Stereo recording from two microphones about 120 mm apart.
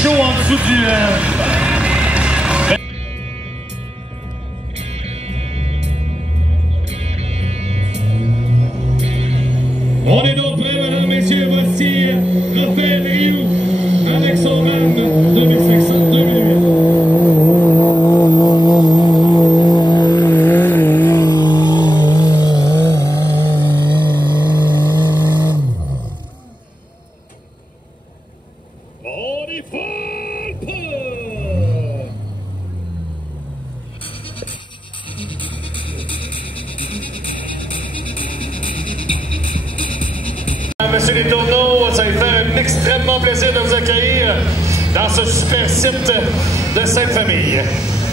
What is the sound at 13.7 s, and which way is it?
Vehicle, 70° right (ahead or behind).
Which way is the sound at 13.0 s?
70° right (ahead or behind).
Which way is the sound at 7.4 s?
65° right (ahead or behind).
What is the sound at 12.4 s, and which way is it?
Music, 75° right (ahead or behind).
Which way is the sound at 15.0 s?
15° left (ahead or behind).